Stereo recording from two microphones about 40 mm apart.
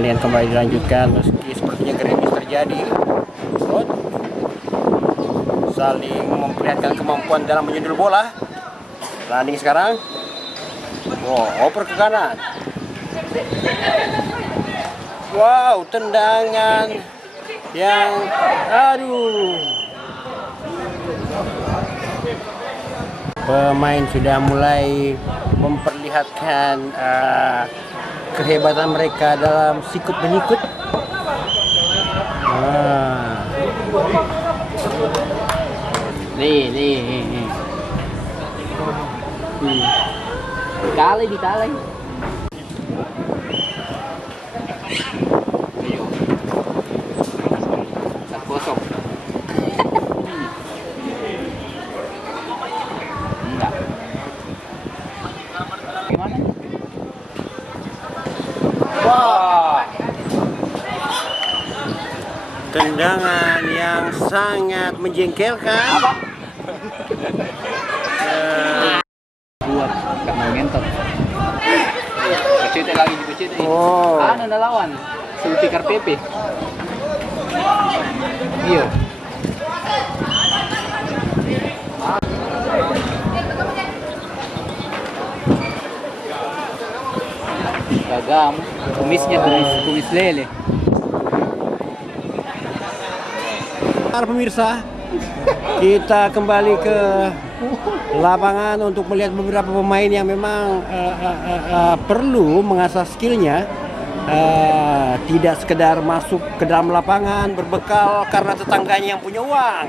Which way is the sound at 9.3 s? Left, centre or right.
Centre.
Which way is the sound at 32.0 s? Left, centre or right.
Centre.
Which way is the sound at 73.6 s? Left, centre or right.
Centre.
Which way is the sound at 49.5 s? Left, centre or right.
Centre.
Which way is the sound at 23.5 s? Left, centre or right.
Centre.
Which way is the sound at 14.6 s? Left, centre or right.
Centre.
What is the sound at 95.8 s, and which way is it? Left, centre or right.
Speech, centre.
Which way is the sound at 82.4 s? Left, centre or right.
Left.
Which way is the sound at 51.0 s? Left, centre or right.
Centre.